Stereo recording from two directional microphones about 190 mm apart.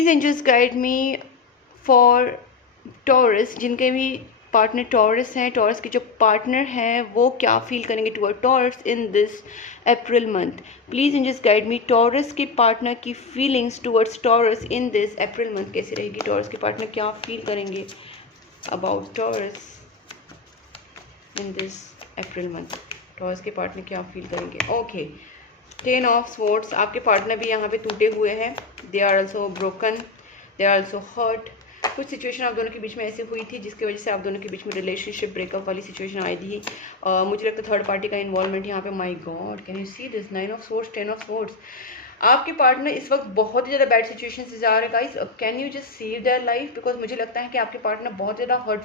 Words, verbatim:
Angels guide me for taurus, जिनके भी partner taurus हैं, टॉरस के जो पार्टनर हैं वो क्या फील करेंगे toward taurus in this April month. Please angels guide me, taurus के पार्टनर की feelings towards taurus in this April month कैसी रहेगी। टॉरस के पार्टनर क्या फील करेंगे about taurus in this April month. Taurus के पार्टनर क्या फील करेंगे। ओके, टेन ऑफ स्वॉर्ड्स, आपके पार्टनर भी यहाँ पे टूटे हुए हैं, they are also broken, they are also hurt. कुछ सिचुएशन आप दोनों के बीच में ऐसी हुई थी जिसकी वजह से आप दोनों के बीच में रिलेशनशिप ब्रेकअप वाली सिचुएशन आई थी। uh, मुझे लगता है थर्ड पार्टी का इन्वॉल्वमेंट यहाँ पे। My God, can you see this, nine of swords, ten of swords. आपके पार्टनर इस वक्त बहुत ही ज़्यादा बैड सिचुएशन से जा रहे हैं guys. Can you just save their life, because मुझे लगता है कि आपके पार्टनर बहुत ज़्यादा हर्ट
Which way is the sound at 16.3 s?
35° left (ahead or behind).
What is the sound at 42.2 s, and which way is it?
Speech, 45° left (ahead or behind).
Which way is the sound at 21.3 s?
30° left (ahead or behind).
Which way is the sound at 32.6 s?
45° left (ahead or behind).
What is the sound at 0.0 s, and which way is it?
A woman's voice, 40° left (ahead or behind).